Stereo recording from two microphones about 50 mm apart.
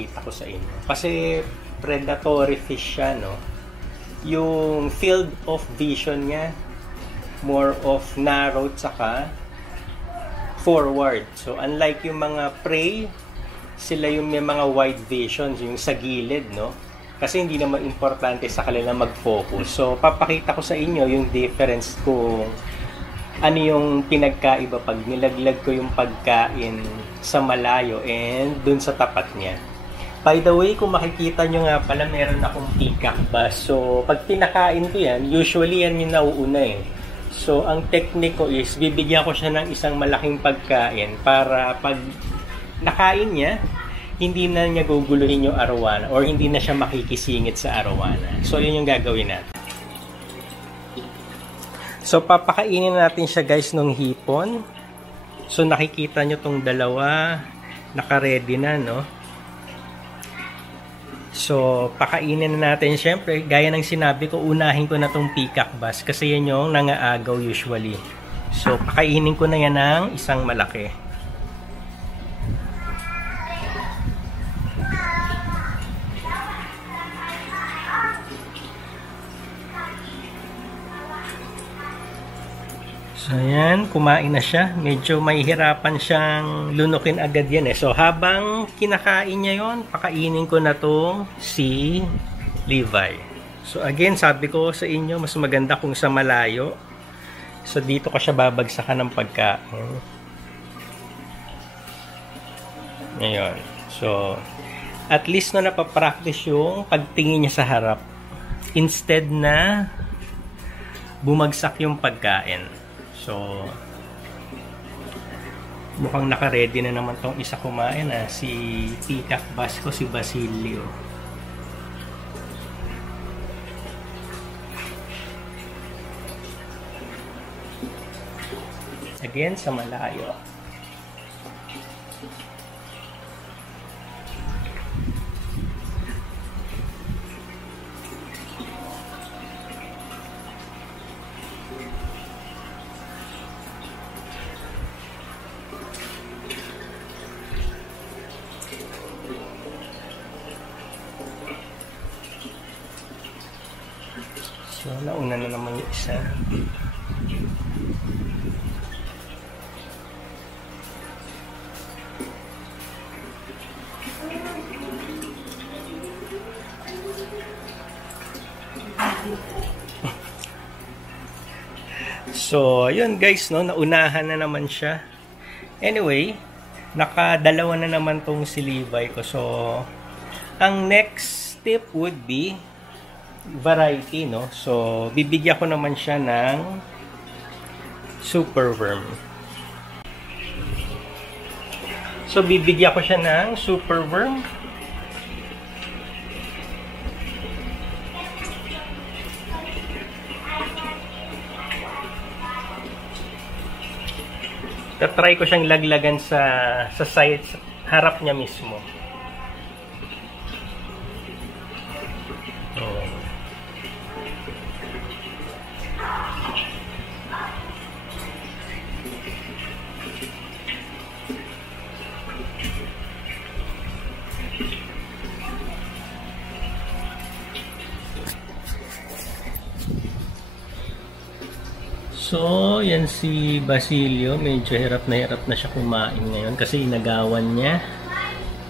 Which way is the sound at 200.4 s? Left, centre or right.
Centre.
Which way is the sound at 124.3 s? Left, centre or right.
Centre.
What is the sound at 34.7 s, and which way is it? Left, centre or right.
Speech, centre.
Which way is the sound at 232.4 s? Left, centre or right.
Left.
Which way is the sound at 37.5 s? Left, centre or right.
Left.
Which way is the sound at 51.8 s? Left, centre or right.
Centre.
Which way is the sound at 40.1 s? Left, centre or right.
Centre.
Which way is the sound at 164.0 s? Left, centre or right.
Centre.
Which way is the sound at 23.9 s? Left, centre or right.
Centre.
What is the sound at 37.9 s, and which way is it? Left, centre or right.
Speech, centre.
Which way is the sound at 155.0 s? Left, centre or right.
Centre.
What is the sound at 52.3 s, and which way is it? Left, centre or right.
Speech, left.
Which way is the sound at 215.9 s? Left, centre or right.
Centre.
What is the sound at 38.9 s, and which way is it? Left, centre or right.
Speech, left.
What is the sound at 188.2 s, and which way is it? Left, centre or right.
Speech, centre.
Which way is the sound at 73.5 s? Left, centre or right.
Centre.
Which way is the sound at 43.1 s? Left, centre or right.
Centre.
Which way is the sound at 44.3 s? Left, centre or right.
Centre.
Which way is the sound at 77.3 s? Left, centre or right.
Centre.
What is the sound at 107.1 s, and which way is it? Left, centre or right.
A man's voice, left.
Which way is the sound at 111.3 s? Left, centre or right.
Centre.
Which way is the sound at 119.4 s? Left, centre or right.
Centre.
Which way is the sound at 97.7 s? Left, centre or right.
Centre.